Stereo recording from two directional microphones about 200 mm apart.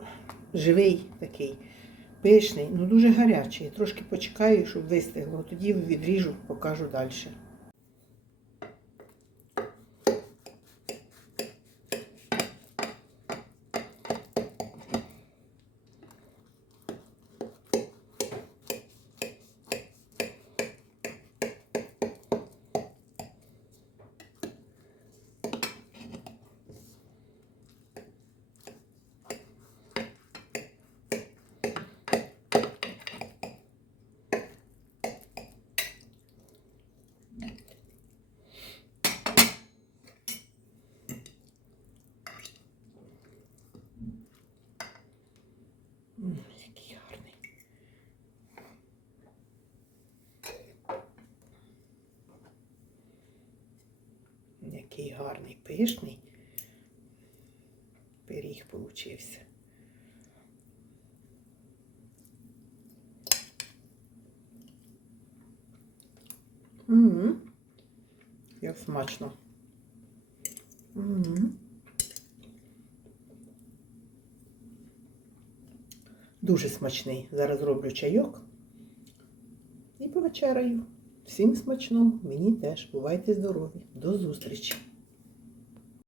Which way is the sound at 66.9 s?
30° right (ahead or behind).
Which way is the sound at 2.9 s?
35° right (ahead or behind).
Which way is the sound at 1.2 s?
35° right (ahead or behind).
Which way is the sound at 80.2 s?
30° right (ahead or behind).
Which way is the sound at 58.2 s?
35° right (ahead or behind).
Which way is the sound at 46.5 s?
35° right (ahead or behind).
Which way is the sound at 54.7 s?
35° right (ahead or behind).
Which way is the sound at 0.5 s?
35° right (ahead or behind).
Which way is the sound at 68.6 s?
35° right (ahead or behind).